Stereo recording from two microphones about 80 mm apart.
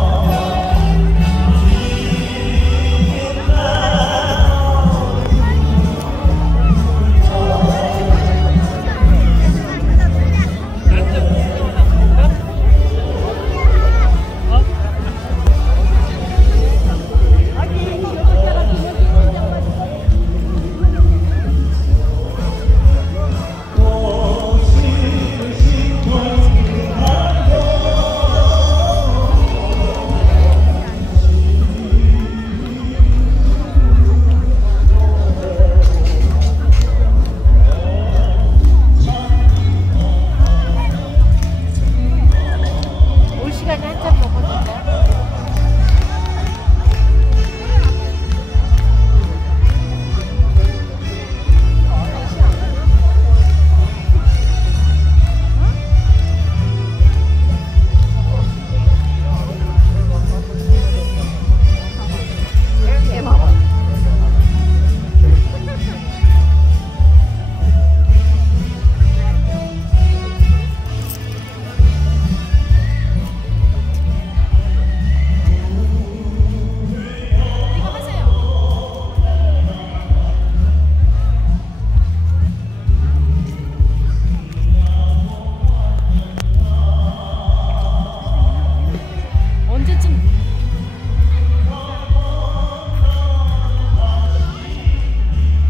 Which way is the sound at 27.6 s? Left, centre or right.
Right.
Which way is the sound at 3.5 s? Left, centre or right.
Centre.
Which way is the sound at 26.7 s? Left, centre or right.
Right.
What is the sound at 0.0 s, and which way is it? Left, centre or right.
Music, centre.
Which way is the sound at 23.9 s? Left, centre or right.
Right.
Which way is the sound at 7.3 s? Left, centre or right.
Right.